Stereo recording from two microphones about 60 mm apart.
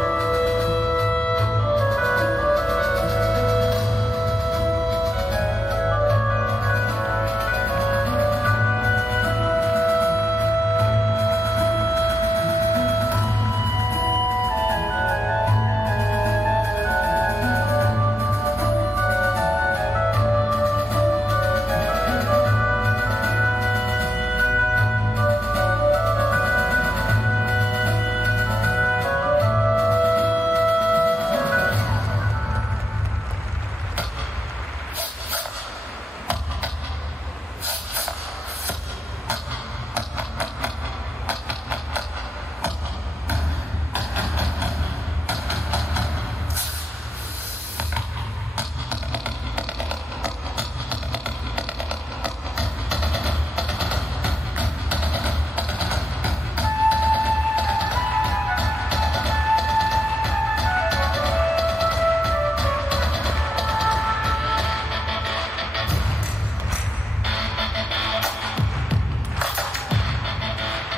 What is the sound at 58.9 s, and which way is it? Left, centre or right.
Music, centre.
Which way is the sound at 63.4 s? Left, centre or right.
Centre.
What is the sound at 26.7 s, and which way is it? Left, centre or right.
Music, right.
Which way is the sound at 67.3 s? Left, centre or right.
Centre.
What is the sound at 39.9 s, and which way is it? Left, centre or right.
Music, right.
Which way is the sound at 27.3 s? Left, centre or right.
Centre.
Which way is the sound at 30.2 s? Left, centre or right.
Right.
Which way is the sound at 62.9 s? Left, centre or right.
Centre.